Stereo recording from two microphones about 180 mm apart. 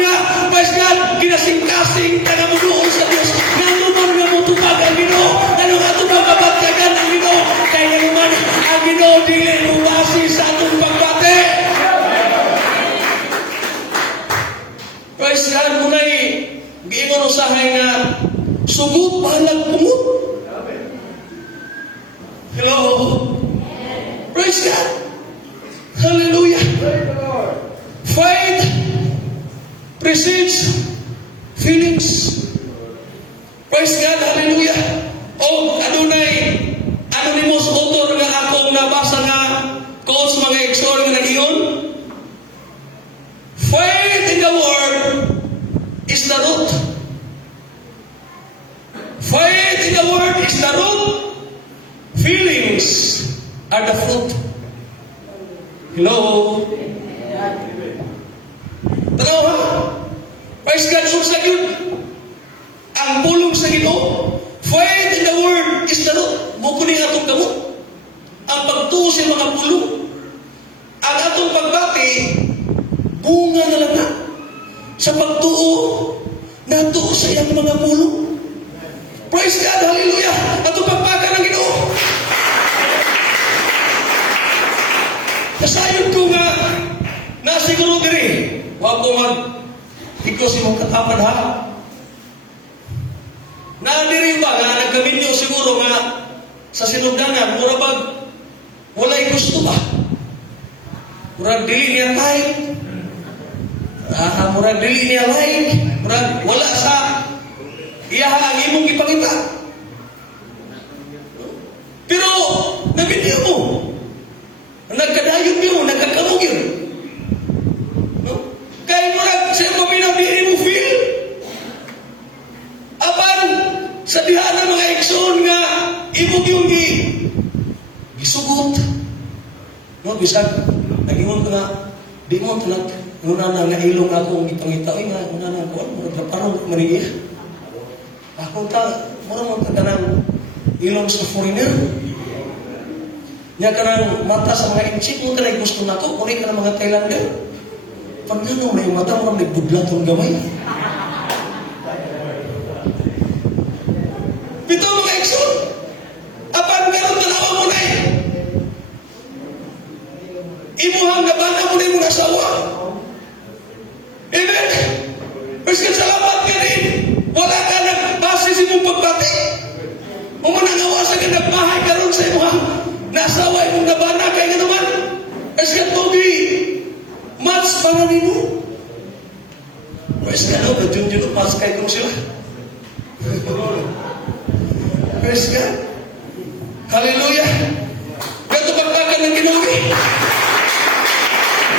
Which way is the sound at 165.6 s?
55° right (ahead or behind).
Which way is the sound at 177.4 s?
55° right (ahead or behind).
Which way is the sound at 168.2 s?
55° right (ahead or behind).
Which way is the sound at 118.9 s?
55° right (ahead or behind).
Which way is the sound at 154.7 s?
55° right (ahead or behind).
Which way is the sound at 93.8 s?
55° right (ahead or behind).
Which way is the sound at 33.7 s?
55° right (ahead or behind).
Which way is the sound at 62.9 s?
55° right (ahead or behind).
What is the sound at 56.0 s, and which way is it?
Mantra, 55° right (ahead or behind).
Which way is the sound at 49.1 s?
55° right (ahead or behind).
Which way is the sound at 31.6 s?
55° right (ahead or behind).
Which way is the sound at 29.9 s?
55° right (ahead or behind).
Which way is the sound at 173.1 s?
55° right (ahead or behind).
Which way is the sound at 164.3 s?
55° right (ahead or behind).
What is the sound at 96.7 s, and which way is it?
Speech, 50° right (ahead or behind).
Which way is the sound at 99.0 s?
55° right (ahead or behind).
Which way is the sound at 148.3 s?
50° right (ahead or behind).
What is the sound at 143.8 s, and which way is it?
A man's voice, 55° right (ahead or behind).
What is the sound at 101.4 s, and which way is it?
Speech, 55° right (ahead or behind).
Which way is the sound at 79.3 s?
55° right (ahead or behind).